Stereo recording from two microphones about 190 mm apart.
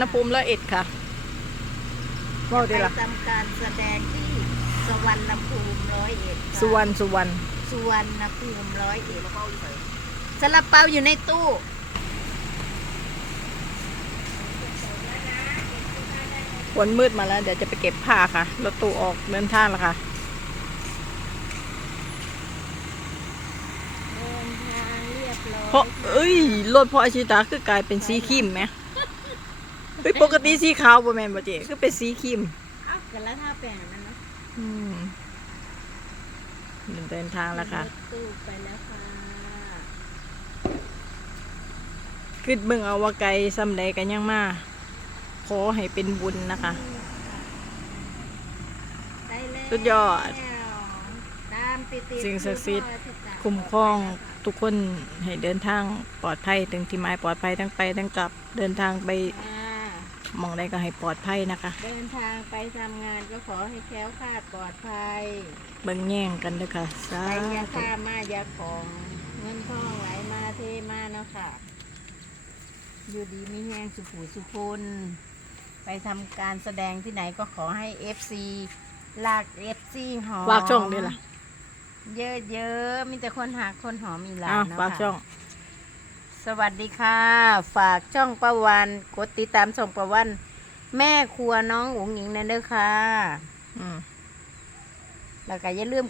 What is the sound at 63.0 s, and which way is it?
Speech, 30° left (ahead or behind).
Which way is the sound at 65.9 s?
5° left (ahead or behind).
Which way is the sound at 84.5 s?
5° left (ahead or behind).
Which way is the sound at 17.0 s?
15° left (ahead or behind).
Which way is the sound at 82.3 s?
10° left (ahead or behind).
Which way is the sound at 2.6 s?
15° right (ahead or behind).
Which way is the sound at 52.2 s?
Centre (ahead or behind).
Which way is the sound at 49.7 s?
Centre (ahead or behind).